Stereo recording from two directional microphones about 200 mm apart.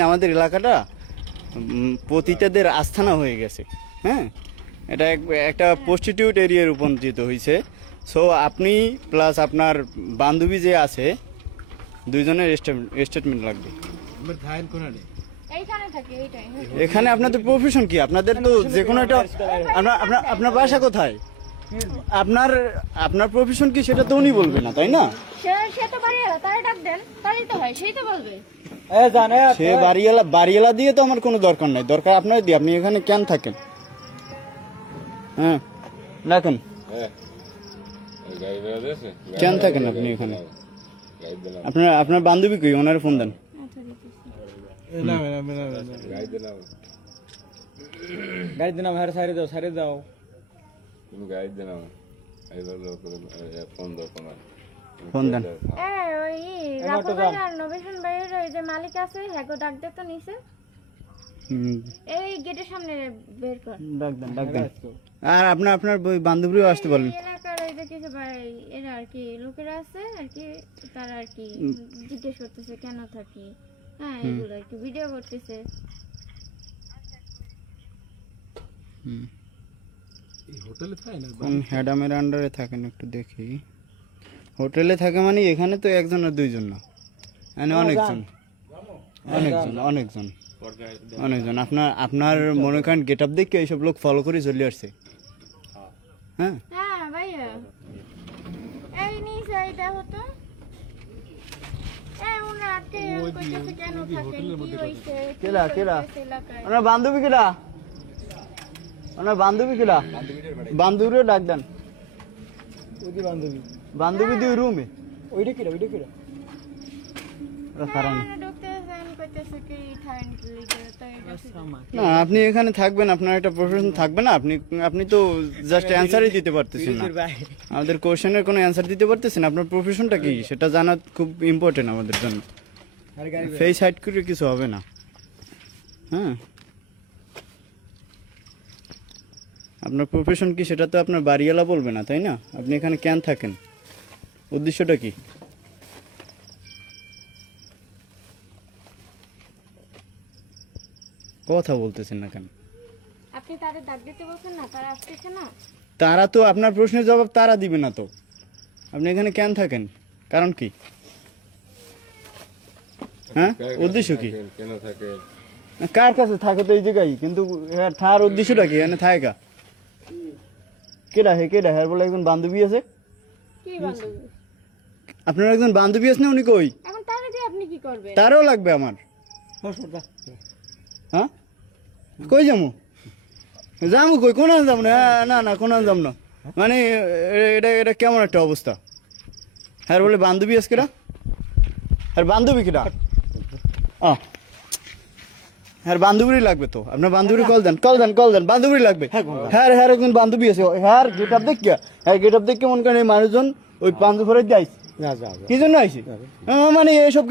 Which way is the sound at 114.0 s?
35° right (ahead or behind).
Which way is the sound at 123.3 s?
60° right (ahead or behind).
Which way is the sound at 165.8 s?
50° right (ahead or behind).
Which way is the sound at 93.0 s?
55° right (ahead or behind).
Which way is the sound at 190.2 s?
50° right (ahead or behind).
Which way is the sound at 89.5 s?
50° right (ahead or behind).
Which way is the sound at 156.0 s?
45° right (ahead or behind).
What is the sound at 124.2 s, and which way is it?
A man's voice, 70° right (ahead or behind).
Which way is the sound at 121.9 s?
30° right (ahead or behind).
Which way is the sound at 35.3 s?
25° right (ahead or behind).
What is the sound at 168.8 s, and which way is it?
Speech, 55° right (ahead or behind).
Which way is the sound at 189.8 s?
70° right (ahead or behind).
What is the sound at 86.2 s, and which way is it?
Speech, 90° right.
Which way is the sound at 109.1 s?
30° right (ahead or behind).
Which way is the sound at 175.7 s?
55° right (ahead or behind).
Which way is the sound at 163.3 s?
55° right (ahead or behind).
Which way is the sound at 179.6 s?
30° right (ahead or behind).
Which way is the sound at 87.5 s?
75° right (ahead or behind).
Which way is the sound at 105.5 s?
35° right (ahead or behind).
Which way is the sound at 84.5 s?
50° right (ahead or behind).